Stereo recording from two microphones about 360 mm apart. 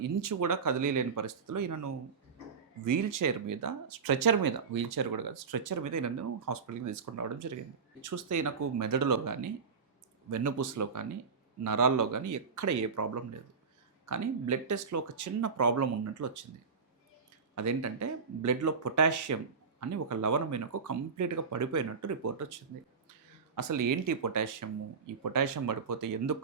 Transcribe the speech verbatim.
Inch కూడా కదిలేని పరిస్థితిలో ఈయనను వీల్ చైర్ మీద స్ట్రెచర్ మీద వీల్ చైర్ కూడా కాదు స్ట్రెచర్ మీద ఈయనను హాస్పిటల్కి తీసుకొని రావడం జరిగింది. చూస్తే ఈయనకు మెదడులో కానీ వెన్నుపూసలో కానీ నరాల్లో కానీ ఎక్కడ ఏ ప్రాబ్లం లేదు. కానీ బ్లడ్ టెస్ట్లో ఒక చిన్న ప్రాబ్లం ఉన్నట్లు వచ్చింది. అదేంటంటే బ్లడ్లో పొటాషియం అని ఒక లవణం ఈయనకు కంప్లీట్గా పడిపోయినట్టు రిపోర్ట్ వచ్చింది. అసలు ఏంటి పొటాషియము, ఈ పొటాషియం పడిపోతే ఎందుకు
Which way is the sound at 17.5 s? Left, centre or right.
Right.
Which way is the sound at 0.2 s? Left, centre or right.
Right.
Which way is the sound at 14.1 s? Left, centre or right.
Right.